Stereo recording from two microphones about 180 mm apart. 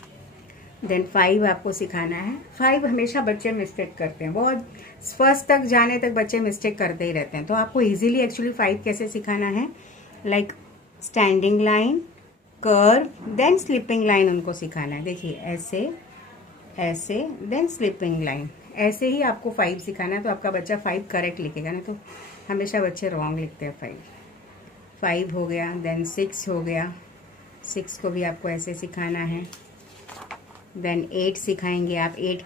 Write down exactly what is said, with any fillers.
Then five आपको सिखाना है। फाइव हमेशा बच्चे मिस्टेक करते हैं, बहुत फर्स्ट तक जाने तक बच्चे मिस्टेक करते ही रहते हैं। तो आपको इजीली एक्चुअली फाइव कैसे सिखाना है, like standing line, curve, then slipping line उनको सिखाना है। देखिए ऐसे ऐसे देन स्लिपिंग लाइन, ऐसे ही आपको फाइव सिखाना है। तो आपका बच्चा फाइव करेक्ट लिखेगा ना, तो हमेशा बच्चे रॉन्ग लिखते हैं। फाइव फाइव हो गया, देन सिक्स हो गया, सिक्स को भी आपको ऐसे सिखाना है। देन एट सिखाएंगे आप, एट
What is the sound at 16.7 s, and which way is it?
A woman's voice, 40° left (ahead or behind).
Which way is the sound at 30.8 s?
50° left (ahead or behind).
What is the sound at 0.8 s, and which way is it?
A woman's voice, 50° left (ahead or behind).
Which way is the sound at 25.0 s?
50° left (ahead or behind).